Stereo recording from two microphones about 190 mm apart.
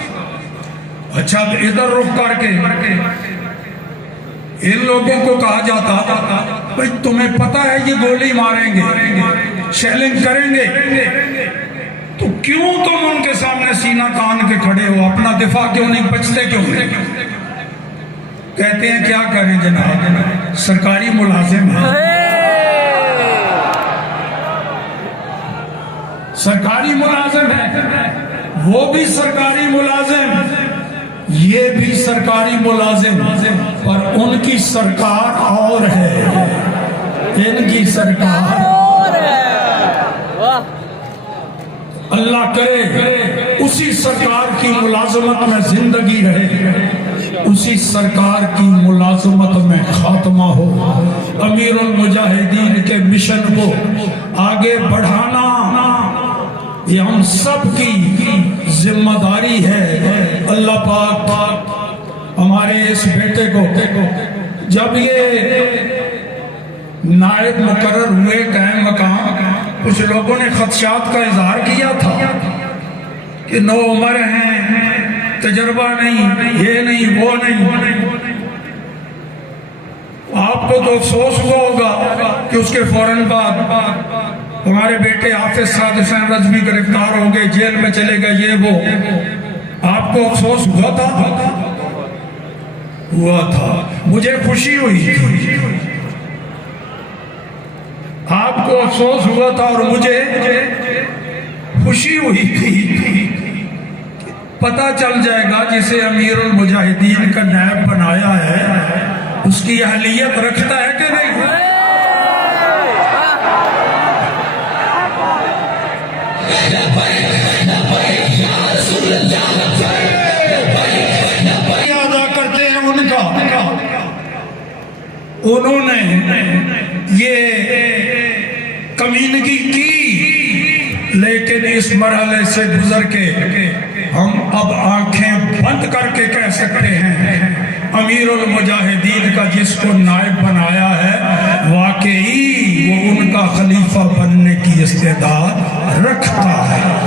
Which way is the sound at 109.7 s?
60° left (ahead or behind).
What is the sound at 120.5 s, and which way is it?
Music, 60° left (ahead or behind).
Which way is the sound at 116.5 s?
65° left (ahead or behind).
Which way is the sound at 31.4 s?
30° left (ahead or behind).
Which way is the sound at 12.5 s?
65° left (ahead or behind).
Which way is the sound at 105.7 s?
60° left (ahead or behind).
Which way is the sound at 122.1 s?
35° left (ahead or behind).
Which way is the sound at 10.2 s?
65° left (ahead or behind).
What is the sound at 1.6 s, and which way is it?
A man's voice, 65° left (ahead or behind).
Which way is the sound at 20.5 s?
65° left (ahead or behind).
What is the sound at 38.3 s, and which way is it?
Music, 15° right (ahead or behind).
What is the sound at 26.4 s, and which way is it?
A man's voice, 30° left (ahead or behind).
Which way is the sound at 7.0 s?
60° left (ahead or behind).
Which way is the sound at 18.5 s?
65° left (ahead or behind).